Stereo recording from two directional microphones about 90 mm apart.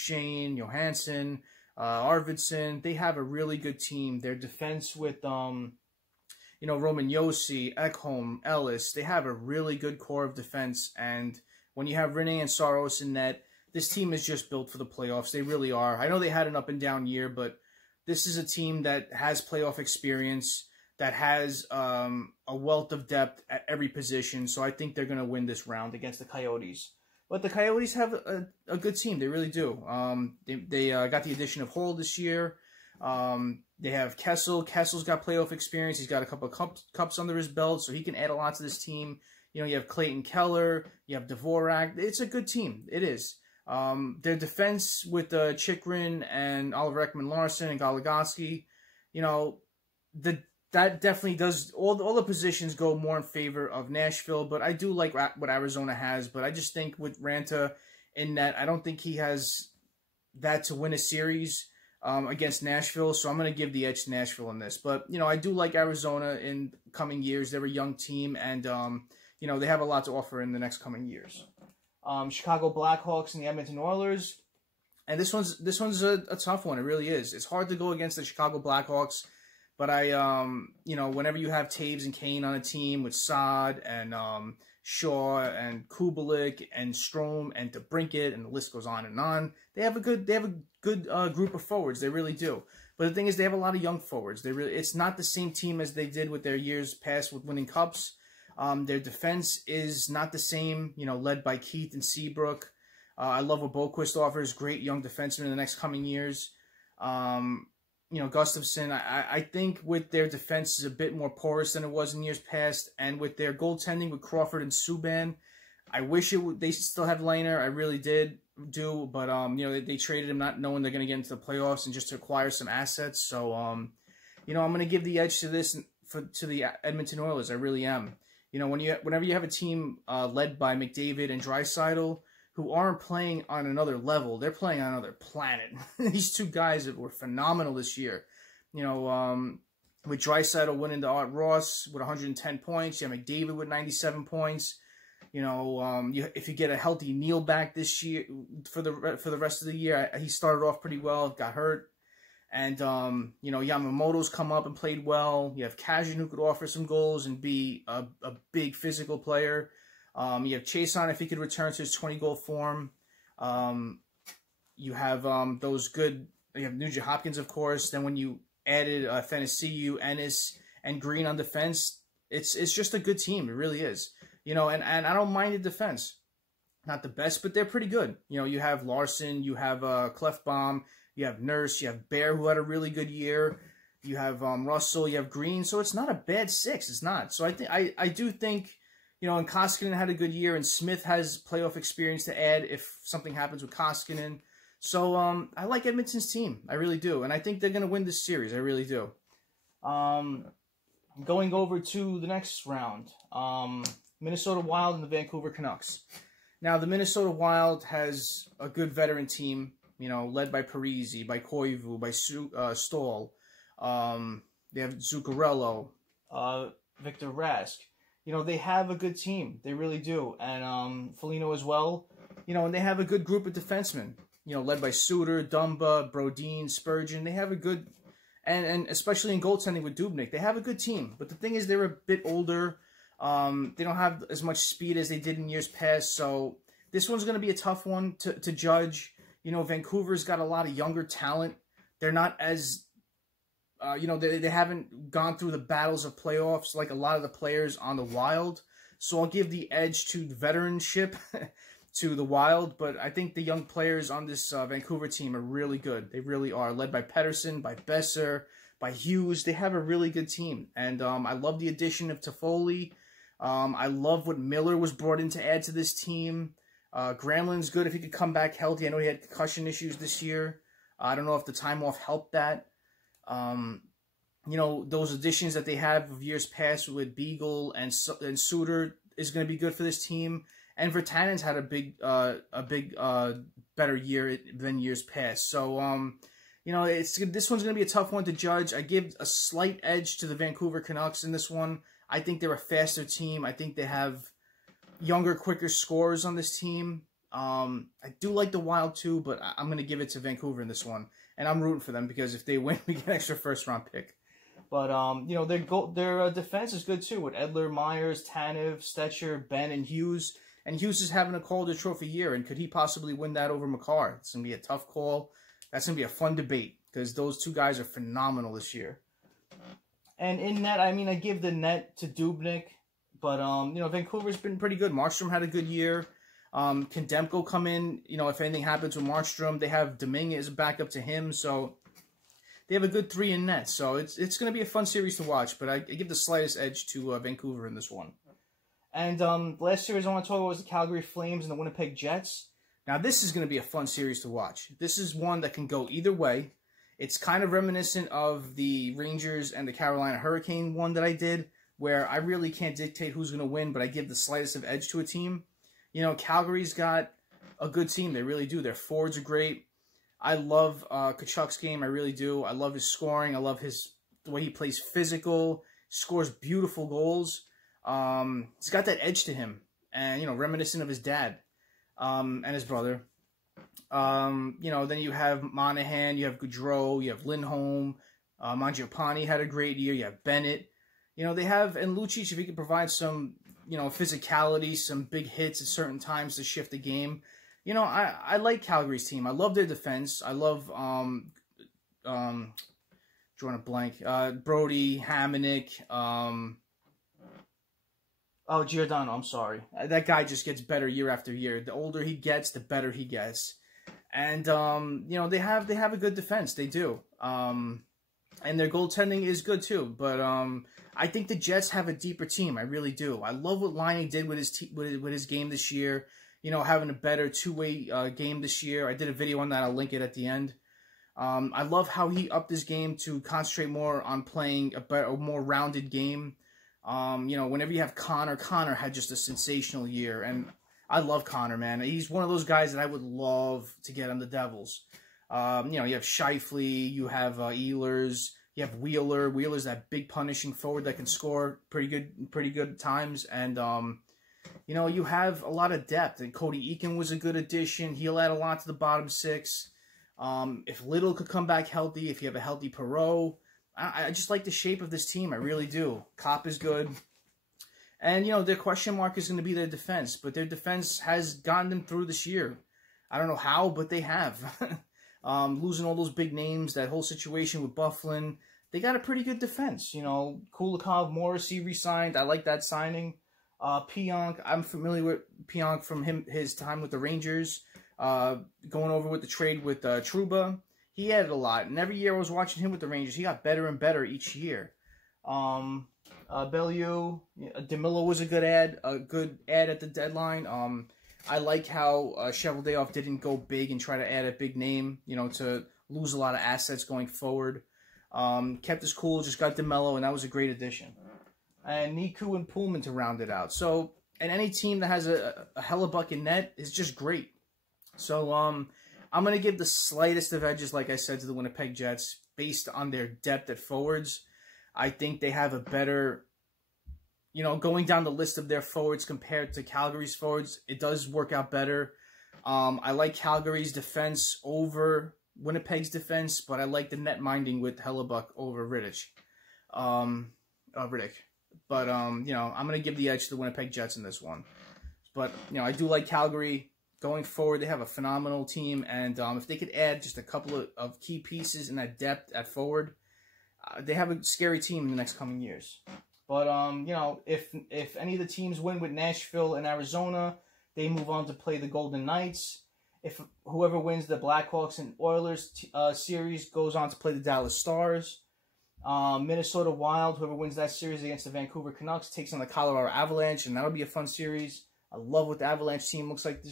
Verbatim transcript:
Shane, Johansson, uh, Arvidsson. They have a really good team. Their defense with, um, you know, Roman Josi, Ekholm, Ellis, they have a really good core of defense. And when you have Rinne and Saros in net, this team is just built for the playoffs. They really are. I know they had an up and down year, but this is a team that has playoff experience, that has um, a wealth of depth at every position. So I think they're going to win this round against the Coyotes. But the Coyotes have a, a good team. They really do. Um, they they uh, got the addition of Hall this year. Um, they have Kessel. Kessel's got playoff experience. He's got a couple of cups, cups under his belt, so he can add a lot to this team. You know, you have Clayton Keller. You have Dvorak. It's a good team. It is. Um, their defense with uh, Chychrun and Oliver Ekman-Larsson and Goligoski, you know, the that definitely does, all, all the positions go more in favor of Nashville, but I do like what Arizona has, but I just think with Raanta in net, I don't think he has that to win a series um, against Nashville, so I'm going to give the edge to Nashville in this. But, you know, I do like Arizona in coming years. They're a young team, and, um, you know, they have a lot to offer in the next coming years. Um, Chicago Blackhawks and the Edmonton Oilers. And this one's this one's a, a tough one. It really is. It's hard to go against the Chicago Blackhawks. But I, um, you know, whenever you have Taves and Kane on a team with Saad and um, Shaw and Kubalik and Strome and DeBrincat, and the list goes on and on, they have a good they have a good uh, group of forwards. They really do. But the thing is, they have a lot of young forwards. They really it's not the same team as they did with their years past with winning cups. Um, their defense is not the same, you know, led by Keith and Seabrook. Uh, I love what Boquist offers, great young defensemen in the next coming years. Um, you know, Gustafsson, I, I think with their defense is a bit more porous than it was in years past. And with their goaltending with Crawford and Subban, I wish it would, they still had Lehner. I really did do, but, um, you know, they, they traded him not knowing they're going to get into the playoffs and just to acquire some assets. So, um, you know, I'm going to give the edge to this, for, to the Edmonton Oilers. I really am. You know, when you whenever you have a team uh, led by McDavid and Draisaitl who aren't playing on another level, they're playing on another planet. These two guys that were phenomenal this year. You know, um, with Draisaitl winning to Art Ross with one hundred ten points, you have McDavid with ninety-seven points. You know, um, you, if you get a healthy Neil back this year for the for the rest of the year, he started off pretty well, got hurt. And, um, you know, Yamamoto's come up and played well. You have Kazhin, who could offer some goals and be a, a big physical player. Um, you have Chason, if he could return to his twenty-goal form. Um, you have um, those good... You have Nugent Hopkins, of course. Then when you added uh, Tennessee, Ennis, and Green on defense, it's it's just a good team. It really is. You know, and, and I don't mind the defense. Not the best, but they're pretty good. You know, you have Larson, you have uh, Klefbom, you have Nurse, you have Bear, who had a really good year. You have um, Russell, you have Green. So it's not a bad six. It's not. So I think I, I do think, you know, and Koskinen had a good year, and Smith has playoff experience to add if something happens with Koskinen. So um, I like Edmonton's team. I really do. And I think they're going to win this series. I really do. Um, going over to the next round. Um, Minnesota Wild and the Vancouver Canucks. Now, the Minnesota Wild has a good veteran team. You know, led by Parise, by Koivu, by Su uh, Stahl. Um, they have Zuccarello, uh, Victor Rask. You know, they have a good team. They really do. And um, Foligno as well. You know, and they have a good group of defensemen. You know, led by Suter, Dumba, Brodin, Spurgeon. They have a good, and, and especially in goaltending with Dubnyk, they have a good team. But the thing is, they're a bit older. Um, they don't have as much speed as they did in years past. So this one's going to be a tough one to, to judge. You know, Vancouver's got a lot of younger talent. They're not as, uh, you know, they, they haven't gone through the battles of playoffs like a lot of the players on the Wild. So I'll give the edge to the veteranship to the Wild. But I think the young players on this uh, Vancouver team are really good. They really are. Led by Pettersson, by Besser, by Hughes. They have a really good team. And um, I love the addition of Toffoli. Um, I love what Miller was brought in to add to this team. Uh, Gramlin's good if he could come back healthy. I know he had concussion issues this year. Uh, I don't know if the time off helped that. Um, you know, those additions that they have of years past with Beagle and, and Suter is going to be good for this team. And Virtanen's had a big, uh, a big, uh, better year than years past. So, um, you know, it's this one's going to be a tough one to judge. I give a slight edge to the Vancouver Canucks in this one. I think they're a faster team. I think they have younger, quicker scorers on this team. Um, I do like the Wild too, but I'm going to give it to Vancouver in this one. And I'm rooting for them because if they win, we get an extra first-round pick. But, um, you know, their go their uh, defense is good too with Edler, Myers, Tanev, Stetcher, Ben, and Hughes. And Hughes is having a Calder Trophy year, and could he possibly win that over Makar? It's going to be a tough call. That's going to be a fun debate because those two guys are phenomenal this year. And in net, I mean, I give the net to Dubnyk, but, um, you know, Vancouver's been pretty good. Markstrom had a good year. Um, can Demko come in? You know, if anything happens with Markstrom, they have Domingue as a backup to him, so they have a good three in net. So it's it's going to be a fun series to watch, but I, I give the slightest edge to uh, Vancouver in this one. And um, the last series I want to talk about was the Calgary Flames and the Winnipeg Jets. Now, this is going to be a fun series to watch. This is one that can go either way. It's kind of reminiscent of the Rangers and the Carolina Hurricane one that I did, where I really can't dictate who's going to win, but I give the slightest of edge to a team. You know, Calgary's got a good team. They really do. Their forwards are great. I love uh, Tkachuk's game. I really do. I love his scoring. I love his the way he plays physical, scores beautiful goals. Um, he's got that edge to him, and, you know, reminiscent of his dad um, and his brother. Um, you know, then you have Monahan, you have Gaudreau, you have Lindholm, uh, Mangiapane had a great year, you have Bennett. You know, they have, and Lucic, if he can provide some, you know, physicality, some big hits at certain times to shift the game. You know, I, I like Calgary's team. I love their defense. I love, um, um, drawing a blank, uh, Brody, Hamonic, um, oh, Giordano, I'm sorry. That guy just gets better year after year. The older he gets, the better he gets. And, um, you know, they have they have a good defense. They do. Um, and their goaltending is good, too. But um, I think the Jets have a deeper team. I really do. I love what Laine did with his, te with, with his game this year. You know, having a better two-way uh, game this year. I did a video on that. I'll link it at the end. Um, I love how he upped his game to concentrate more on playing a, better, a more rounded game. Um, you know, whenever you have Connor, Connor had just a sensational year, and I love Connor, man. He's one of those guys that I would love to get on the Devils. Um, you know, you have Scheifele, you have uh, Ehlers, you have Wheeler. Wheeler's that big punishing forward that can score pretty good, pretty good times, and um, you know, you have a lot of depth. And Cody Eakin was a good addition. He'll add a lot to the bottom six. Um, if Little could come back healthy, if you have a healthy Perreault. I just like the shape of this team. I really do. Kopp is good. And, you know, their question mark is going to be their defense. But their defense has gotten them through this year. I don't know how, but they have. um, losing all those big names, that whole situation with Byfuglien. They got a pretty good defense. You know, Kulikov, Morrissey re-signed. I like that signing. Uh, Pionk, I'm familiar with Pionk from him his time with the Rangers. Uh, going over with the trade with uh, Trouba. He added a lot, and every year I was watching him with the Rangers, he got better and better each year. Um, uh, Bellew, DeMillo was a good ad, a good ad at the deadline. Um, I like how uh, Cheveldayoff didn't go big and try to add a big name, you know, to lose a lot of assets going forward. Um, kept his cool, just got DeMello, and that was a great addition. And Niku and Pullman to round it out. So, and any team that has a, a Hellebuck in net is just great. So, um... I'm going to give the slightest of edges, like I said, to the Winnipeg Jets based on their depth at forwards. I think they have a better, you know, going down the list of their forwards compared to Calgary's forwards, it does work out better. Um, I like Calgary's defense over Winnipeg's defense, but I like the net minding with Hellebuck over Rittich. Um, uh, Riddick. But, um, you know, I'm going to give the edge to the Winnipeg Jets in this one. But, you know, I do like Calgary. Going forward, they have a phenomenal team, and um, if they could add just a couple of, of key pieces in that depth at forward, uh, they have a scary team in the next coming years. But, um, you know, if if any of the teams win with Nashville and Arizona, they move on to play the Golden Knights. If whoever wins the Blackhawks and Oilers uh, series goes on to play the Dallas Stars. Um, Minnesota Wild, whoever wins that series against the Vancouver Canucks, takes on the Colorado Avalanche, and that'll be a fun series. I love what the Avalanche team looks like this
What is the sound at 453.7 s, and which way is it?
Speech, 35° left (ahead or behind).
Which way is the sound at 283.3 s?
35° left (ahead or behind).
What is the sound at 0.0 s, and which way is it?
Speech, 35° left (ahead or behind).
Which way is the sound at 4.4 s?
20° left (ahead or behind).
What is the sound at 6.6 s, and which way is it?
Speech, 35° left (ahead or behind).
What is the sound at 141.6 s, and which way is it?
Speech, 35° left (ahead or behind).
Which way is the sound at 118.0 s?
35° left (ahead or behind).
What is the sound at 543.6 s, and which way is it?
Speech, 30° left (ahead or behind).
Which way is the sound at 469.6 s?
25° left (ahead or behind).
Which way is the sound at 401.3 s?
40° left (ahead or behind).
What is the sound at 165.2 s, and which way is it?
Speech, 35° left (ahead or behind).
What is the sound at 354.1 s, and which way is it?
Speech, 35° left (ahead or behind).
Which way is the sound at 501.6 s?
20° left (ahead or behind).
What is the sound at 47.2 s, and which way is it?
Speech, 35° left (ahead or behind).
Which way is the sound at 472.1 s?
35° left (ahead or behind).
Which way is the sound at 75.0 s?
35° left (ahead or behind).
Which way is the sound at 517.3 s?
35° left (ahead or behind).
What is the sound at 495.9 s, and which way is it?
Speech, 35° left (ahead or behind).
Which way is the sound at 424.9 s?
40° left (ahead or behind).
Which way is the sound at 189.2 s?
30° left (ahead or behind).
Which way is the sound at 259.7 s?
40° left (ahead or behind).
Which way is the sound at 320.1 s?
20° left (ahead or behind).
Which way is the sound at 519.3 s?
30° left (ahead or behind).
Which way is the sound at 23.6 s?
35° left (ahead or behind).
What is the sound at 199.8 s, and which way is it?
Speech, 25° left (ahead or behind).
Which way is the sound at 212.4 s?
35° left (ahead or behind).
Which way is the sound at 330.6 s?
35° left (ahead or behind).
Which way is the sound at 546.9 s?
25° left (ahead or behind).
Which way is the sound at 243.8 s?
40° left (ahead or behind).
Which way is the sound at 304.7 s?
20° left (ahead or behind).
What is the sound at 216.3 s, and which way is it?
Speech, 20° left (ahead or behind).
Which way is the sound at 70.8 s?
30° left (ahead or behind).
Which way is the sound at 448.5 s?
40° left (ahead or behind).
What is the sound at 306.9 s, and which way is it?
Speech, 20° left (ahead or behind).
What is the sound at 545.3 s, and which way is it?
Speech, 20° left (ahead or behind).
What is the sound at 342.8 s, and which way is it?
Speech, 30° left (ahead or behind).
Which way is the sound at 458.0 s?
35° left (ahead or behind).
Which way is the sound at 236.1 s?
35° left (ahead or behind).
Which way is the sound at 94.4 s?
40° left (ahead or behind).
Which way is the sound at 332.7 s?
40° left (ahead or behind).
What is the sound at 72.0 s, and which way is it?
Speech, 25° left (ahead or behind).